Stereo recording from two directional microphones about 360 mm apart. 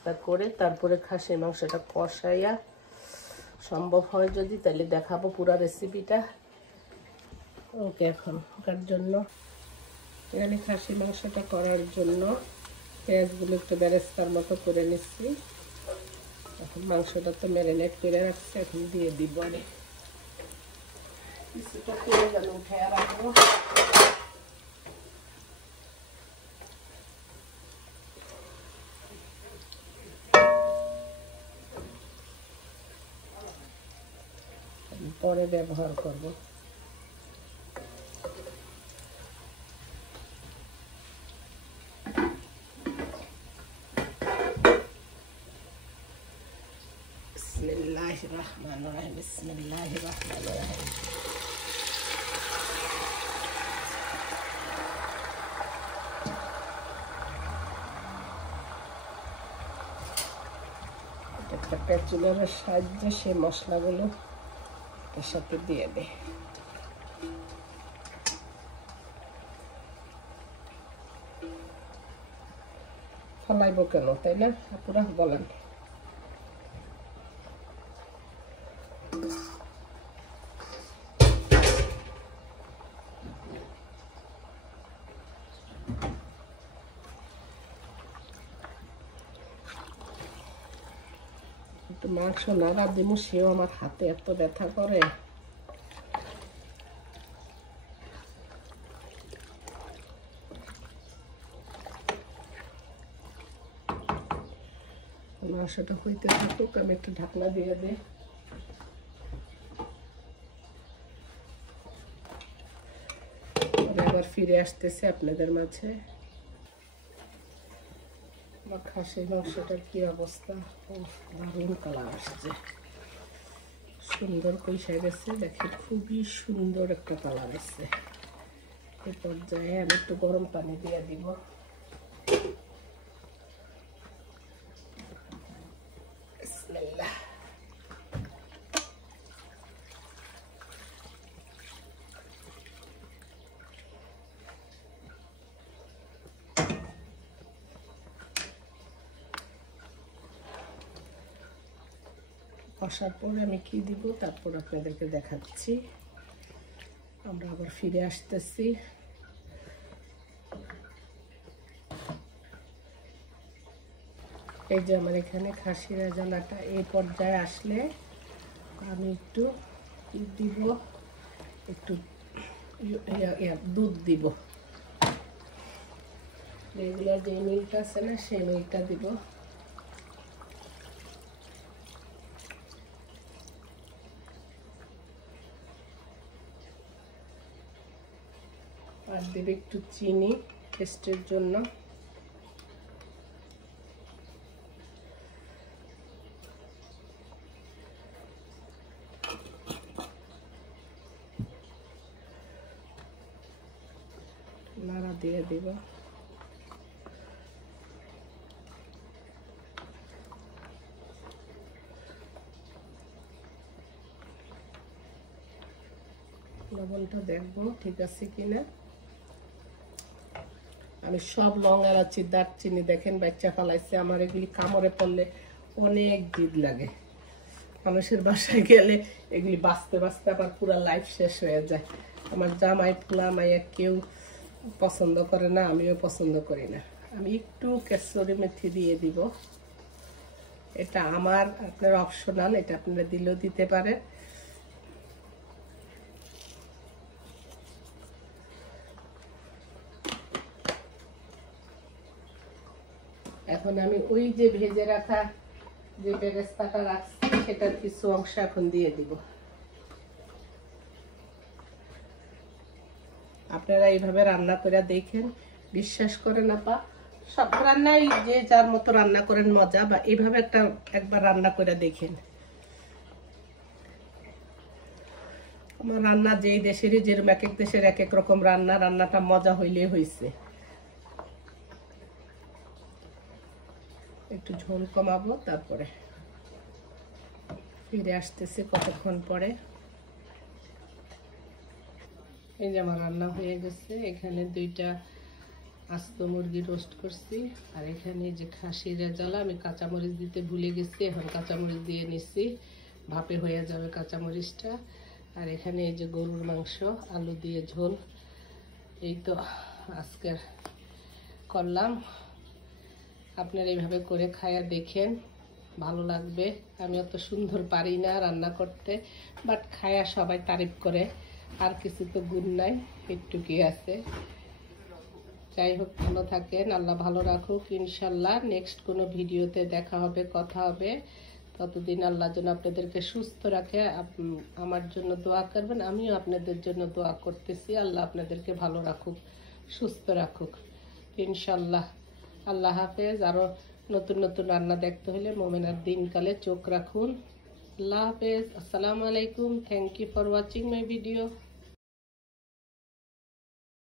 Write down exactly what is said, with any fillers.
করে তারপরে খাসির মাংসটা কষাইয়া সম্ভব হয় যদি তাহলে দেখাবো পুরো রেসিপিটা। ওকে, এখন ওটার জন্য এখানে খাসি মাংসটা করার জন্য পেঁয়াজগুলো একটু বেরেস্তার মতো করে নিচ্ছি। এখন মাংসটা তো ম্যারিনেট করে রাখছি, এখন দিয়ে দিব। কিছুটা করে যেন উঠে রাখবো। পরে ব্যবহার করব। বিসমিল্লাহির রহমানির রহিম, বিসমিল্লাহির রহমানির রহিম। একটা প্যাচুলারের সাহায্যে সেই মশলাগুলো এর সাথে দিয়ে দে। ফলাইব কেন, তাই না পুরা বলেন? মাংস নাড়া দিমু, সেও আমার হাতে এত ব্যথা করে। মাংসটা হইতে থাকুক, আমি একটু ঢাকনা দিয়ে দিই। আবার ফিরে আসতেছে আপনাদের মাঝে। খাসির মাংসটার কি অবস্থা, দারুণ কালার আসছে, সুন্দর কইসা গেছে। দেখেন খুবই সুন্দর একটা কালার আসছে। এই পর্যায়ে আমি একটু গরম পানি দিয়ে দিব। বিসমিল্লাহ। কষার পরে আমি কি দিব তারপর আপনাদেরকে দেখাচ্ছি। আমরা আবার ফিরে আসতেছি। এই যে আমার এখানে খাসির রাজালাটা এই পর্যায়ে আসলে আমি একটু দিব, একটু দুধ দিব। রেগুলার যে মিল্কটা আছে না, সেই মিল্কটা দিব। আর দেব একটু চিনি টেস্টের জন্য। নাড়া দিয়ে দেব। লবণটা দেখবো ঠিক আছে কিনা। আমি সব লং এলাচি দারচিনি দেখেন বাচ্চা ফালাইছে আমার, এগুলি কামড়ে পড়লে অনেক জিদ লাগে। মানুষের বাসায় গেলে এগুলি বাঁচতে বাঁচতে আবার পুরো লাইফ শেষ হয়ে যায়। আমার জামাই ফুলা মাইয়া কেউ পছন্দ করে না, আমিও পছন্দ করি না। আমি একটু কেশরি মেথি দিয়ে দিব, এটা আমার আপনার অপশনাল, এটা আপনারা দিলেও দিতে পারে। এখন আমি ওই যে ভেজে রাখা যে বেরেস্তাটা রাখছি সেটার কিছু অংশ এখন দিয়ে দিব। আপনারা এইভাবে রান্না করে দেখেন, বিশ্বাস করেন আপা সব রান্নাই যে যার মতো রান্না করেন মজা, বা এইভাবে একটা একবার রান্না করে দেখেন। আমার রান্না যেই দেশেরই যেরকম এক এক দেশের এক এক রকম রান্না, রান্নাটা মজা হইলে হয়েছে। একটু ঝোল কমাবো, তারপরে ফিরে আসতেছে কতক্ষণ পরে। এই যে আমার রান্না হয়ে গেছে। এখানে দুইটা আস্ত মুরগি রোস্ট করছি, আর এখানে যে খাসি রেজালা আমি কাঁচামরিচ দিতে ভুলে গেছি, এখন কাঁচামরিচ দিয়ে নিচ্ছি, ভাপে হয়ে যাবে কাঁচামরিচটা। আর এখানে এই যে গরুর মাংস আলু দিয়ে ঝোল। এই তো আজকে করলাম। আপনারা এইভাবে করে খায়া দেখেন, ভালো লাগবে। আমি অত সুন্দর পারি না রান্না করতে, বাট খায়া সবাই তারিফ করে, আর কিছু তো গুণ নাই, একটু কি আছে। যাই হোক, ভালো থাকেন, আল্লাহ ভালো রাখুক। ইনশাল্লাহ নেক্সট কোনো ভিডিওতে দেখা হবে, কথা হবে। ততদিন আল্লাহ যেন আপনাদেরকে সুস্থ রাখে। আমার জন্য দোয়া করবেন, আমিও আপনাদের জন্য দোয়া করতেছি। আল্লাহ আপনাদেরকে ভালো রাখুক, সুস্থ রাখুক ইনশাল্লাহ। আল্লাহ হাফেজ। আরও নতুন নতুন রান্না দেখতে হলে মোমেনার দিনকালে চোখ রাখুন। আল্লাহ হাফেজ। আসসালামু আলাইকুম। Thank you for watching my video.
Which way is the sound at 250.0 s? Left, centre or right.
Centre.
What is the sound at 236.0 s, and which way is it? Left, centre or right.
Speech, right.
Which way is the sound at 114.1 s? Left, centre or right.
Right.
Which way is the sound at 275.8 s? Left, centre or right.
Right.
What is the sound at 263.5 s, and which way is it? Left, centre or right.
Speech, right.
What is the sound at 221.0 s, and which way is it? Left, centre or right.
Speech, centre.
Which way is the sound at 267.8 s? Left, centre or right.
Centre.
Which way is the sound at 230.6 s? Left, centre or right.
Right.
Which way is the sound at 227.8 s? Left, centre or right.
Right.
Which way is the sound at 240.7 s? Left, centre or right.
Right.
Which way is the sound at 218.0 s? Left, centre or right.
Right.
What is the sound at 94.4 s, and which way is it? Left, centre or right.
Stir, centre.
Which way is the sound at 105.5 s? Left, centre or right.
Centre.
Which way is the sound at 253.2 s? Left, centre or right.
Right.